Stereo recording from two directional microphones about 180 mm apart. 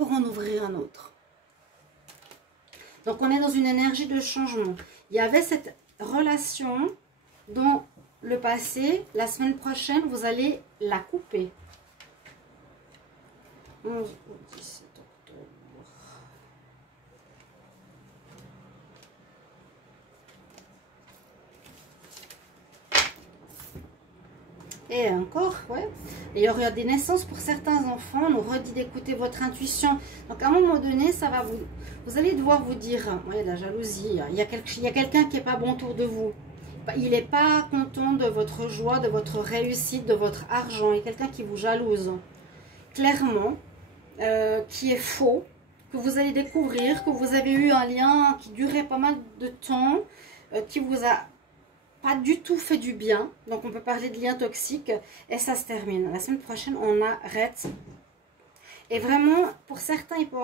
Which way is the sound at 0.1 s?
70° right (ahead or behind).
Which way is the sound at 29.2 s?
50° right (ahead or behind).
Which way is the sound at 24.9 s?
50° right (ahead or behind).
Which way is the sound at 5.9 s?
60° right (ahead or behind).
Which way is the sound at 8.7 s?
55° right (ahead or behind).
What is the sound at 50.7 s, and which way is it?
A woman's voice, 60° right (ahead or behind).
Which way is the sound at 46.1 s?
60° right (ahead or behind).